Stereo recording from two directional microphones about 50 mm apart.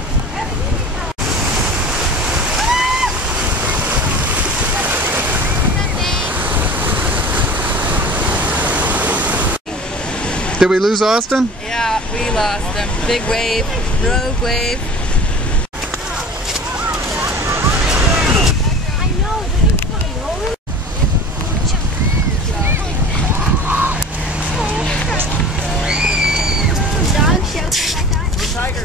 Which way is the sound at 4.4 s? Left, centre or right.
Right.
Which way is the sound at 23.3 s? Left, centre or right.
Right.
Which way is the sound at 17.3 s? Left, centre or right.
Right.